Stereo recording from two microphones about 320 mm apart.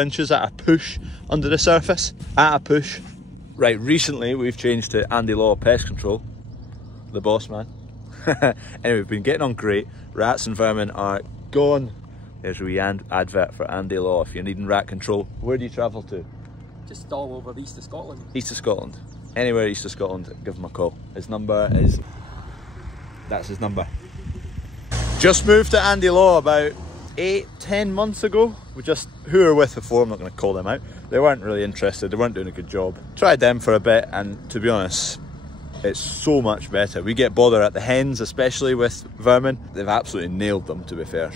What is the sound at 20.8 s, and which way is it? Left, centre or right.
Speech, centre.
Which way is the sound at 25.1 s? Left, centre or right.
Centre.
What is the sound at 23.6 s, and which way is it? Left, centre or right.
Speech, left.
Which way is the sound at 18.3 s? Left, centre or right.
Centre.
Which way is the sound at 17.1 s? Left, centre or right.
Centre.